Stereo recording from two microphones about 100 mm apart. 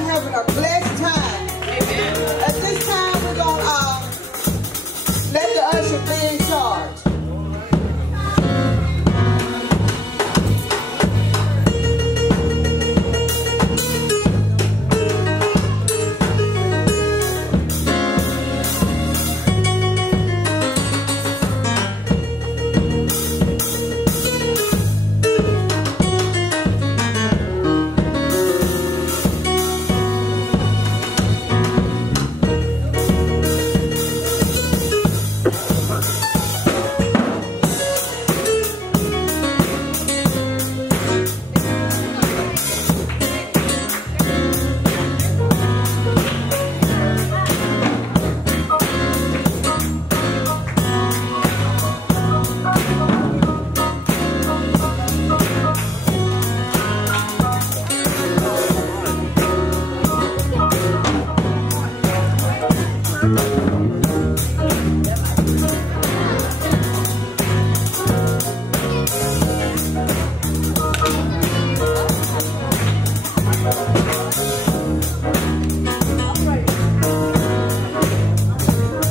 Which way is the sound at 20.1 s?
35° left (ahead or behind).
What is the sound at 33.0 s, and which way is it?
Music, 35° left (ahead or behind).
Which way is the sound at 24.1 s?
35° left (ahead or behind).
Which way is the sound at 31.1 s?
30° left (ahead or behind).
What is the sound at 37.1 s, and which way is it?
Music, 35° left (ahead or behind).